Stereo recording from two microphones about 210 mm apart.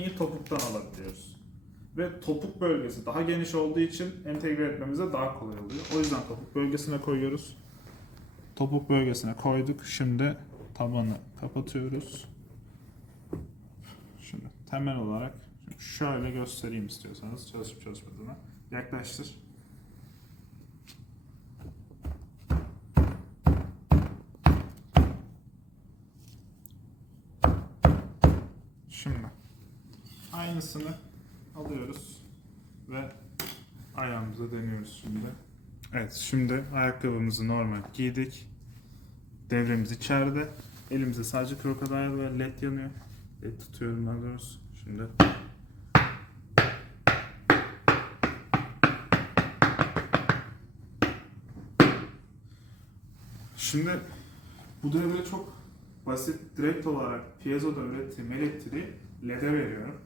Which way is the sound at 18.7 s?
15° left (ahead or behind).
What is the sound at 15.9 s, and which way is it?
Speech, 25° left (ahead or behind).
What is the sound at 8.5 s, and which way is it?
Speech, 45° left (ahead or behind).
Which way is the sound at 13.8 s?
40° left (ahead or behind).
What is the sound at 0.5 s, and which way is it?
A man's voice, 15° left (ahead or behind).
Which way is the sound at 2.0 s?
15° left (ahead or behind).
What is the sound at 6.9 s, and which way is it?
Speech, 30° left (ahead or behind).